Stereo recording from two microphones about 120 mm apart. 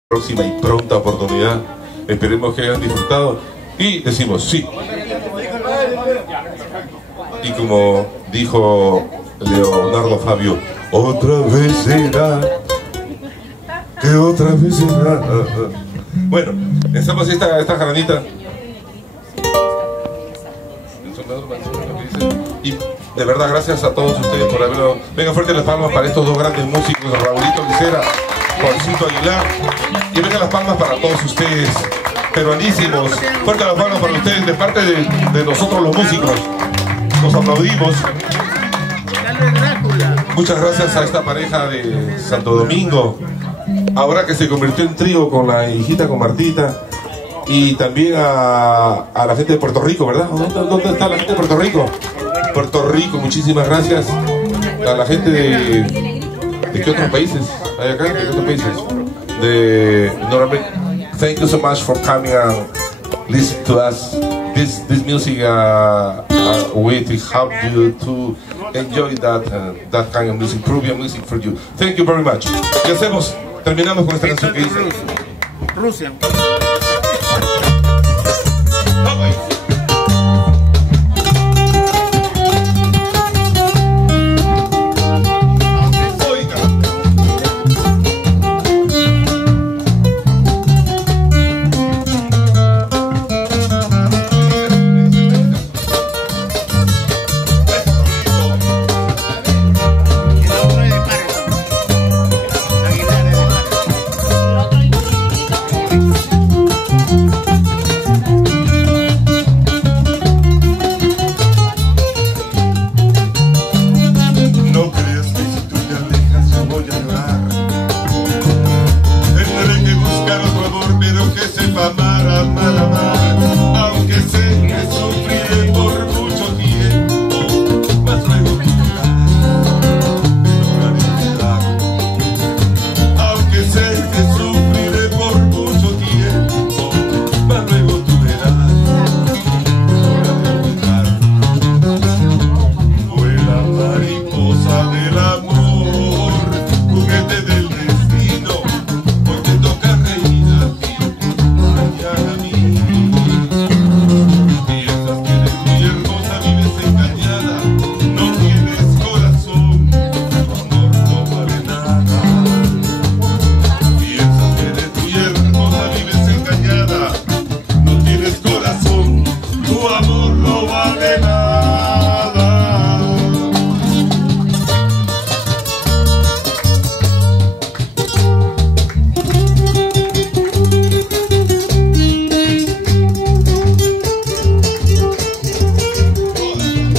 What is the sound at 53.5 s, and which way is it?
Speech, 5° right (ahead or behind).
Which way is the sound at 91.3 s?
20° right (ahead or behind).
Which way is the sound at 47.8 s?
30° left (ahead or behind).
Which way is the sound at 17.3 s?
10° left (ahead or behind).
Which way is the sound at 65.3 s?
5° left (ahead or behind).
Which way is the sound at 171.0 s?
20° right (ahead or behind).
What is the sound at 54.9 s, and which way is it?
Speech, 5° left (ahead or behind).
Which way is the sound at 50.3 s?
20° left (ahead or behind).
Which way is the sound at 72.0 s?
Centre (ahead or behind).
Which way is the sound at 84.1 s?
10° right (ahead or behind).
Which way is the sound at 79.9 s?
5° right (ahead or behind).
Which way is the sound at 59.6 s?
Centre (ahead or behind).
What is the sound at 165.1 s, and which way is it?
Music, 15° right (ahead or behind).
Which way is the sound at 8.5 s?
Centre (ahead or behind).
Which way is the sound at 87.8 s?
10° right (ahead or behind).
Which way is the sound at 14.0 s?
Centre (ahead or behind).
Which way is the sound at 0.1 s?
5° left (ahead or behind).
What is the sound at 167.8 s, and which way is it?
Music, 15° right (ahead or behind).